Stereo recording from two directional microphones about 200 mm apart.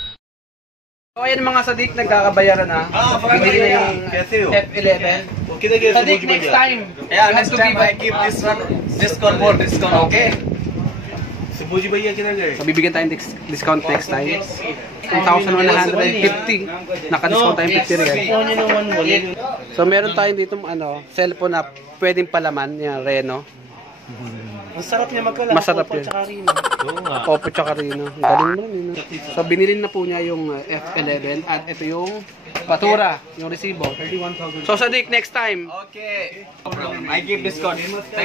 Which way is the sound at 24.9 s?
40° right (ahead or behind).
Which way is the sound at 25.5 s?
10° right (ahead or behind).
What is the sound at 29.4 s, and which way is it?
A man's voice, 10° left (ahead or behind).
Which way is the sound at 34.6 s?
Centre (ahead or behind).